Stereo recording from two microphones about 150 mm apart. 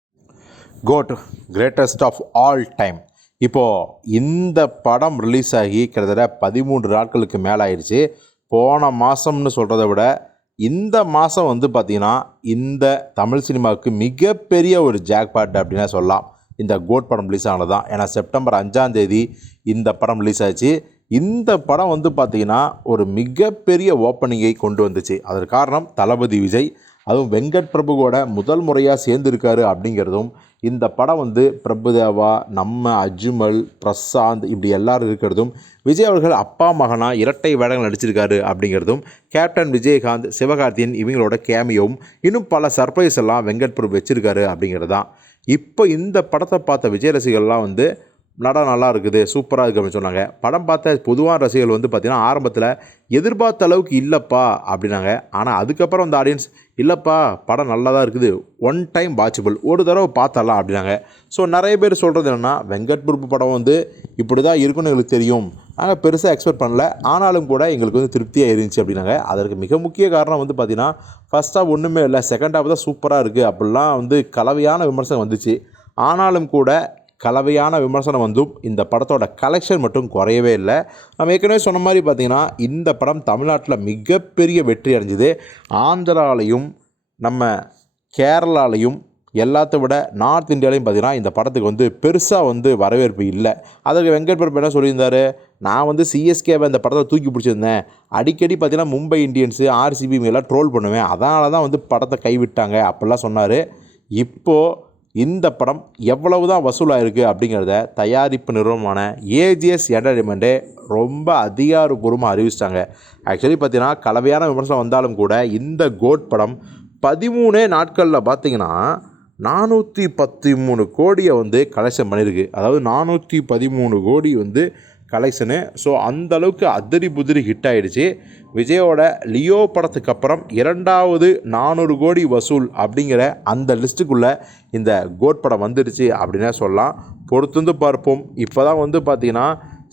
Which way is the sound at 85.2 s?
20° left (ahead or behind).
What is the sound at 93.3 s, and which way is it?
A man's voice, 15° left (ahead or behind).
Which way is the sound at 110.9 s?
20° left (ahead or behind).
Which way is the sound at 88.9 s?
10° left (ahead or behind).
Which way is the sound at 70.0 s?
15° left (ahead or behind).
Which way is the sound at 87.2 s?
30° left (ahead or behind).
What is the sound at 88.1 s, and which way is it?
Speech, centre (ahead or behind).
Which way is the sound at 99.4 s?
45° left (ahead or behind).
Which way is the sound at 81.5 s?
40° left (ahead or behind).